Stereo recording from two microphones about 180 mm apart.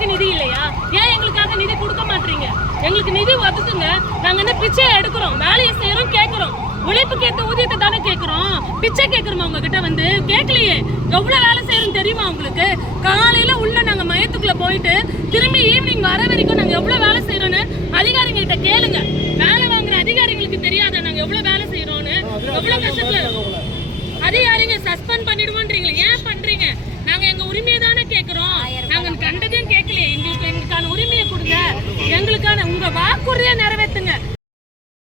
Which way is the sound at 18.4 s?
25° right (ahead or behind).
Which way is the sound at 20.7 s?
65° right (ahead or behind).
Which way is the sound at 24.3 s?
70° right (ahead or behind).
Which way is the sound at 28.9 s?
55° right (ahead or behind).